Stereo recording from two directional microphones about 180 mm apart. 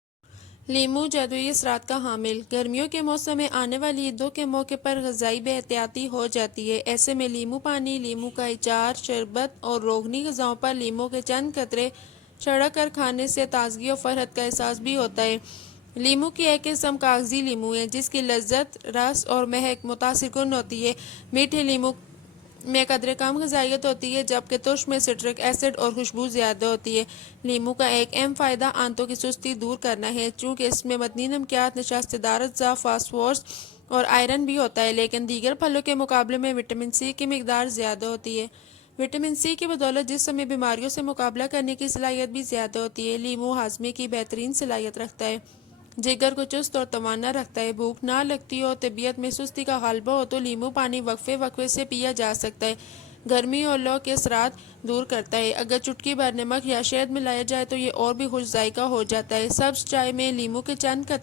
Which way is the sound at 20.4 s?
40° left (ahead or behind).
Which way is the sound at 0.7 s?
35° left (ahead or behind).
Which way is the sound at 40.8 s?
40° left (ahead or behind).